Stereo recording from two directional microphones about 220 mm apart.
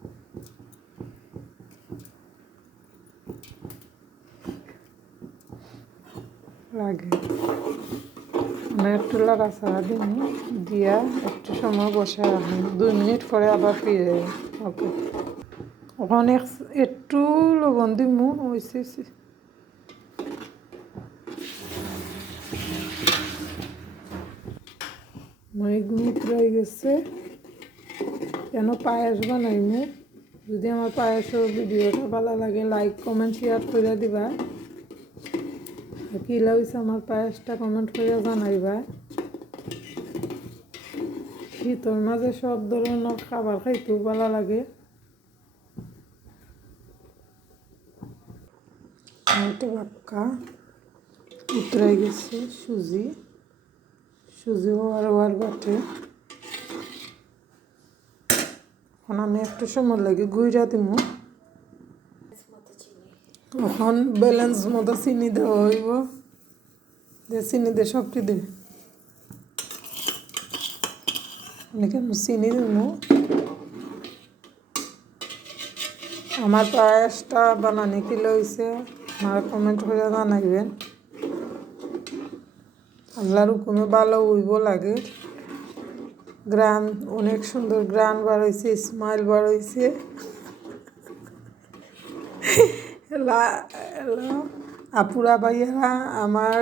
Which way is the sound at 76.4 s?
5° left (ahead or behind).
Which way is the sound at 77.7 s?
Centre (ahead or behind).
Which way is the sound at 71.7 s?
Centre (ahead or behind).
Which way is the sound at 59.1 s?
5° right (ahead or behind).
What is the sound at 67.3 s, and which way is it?
A woman's voice, centre (ahead or behind).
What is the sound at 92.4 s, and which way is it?
A woman's voice, centre (ahead or behind).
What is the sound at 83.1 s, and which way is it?
A woman's voice, centre (ahead or behind).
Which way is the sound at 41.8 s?
20° left (ahead or behind).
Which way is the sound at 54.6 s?
5° right (ahead or behind).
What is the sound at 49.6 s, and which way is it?
A woman's voice, 5° right (ahead or behind).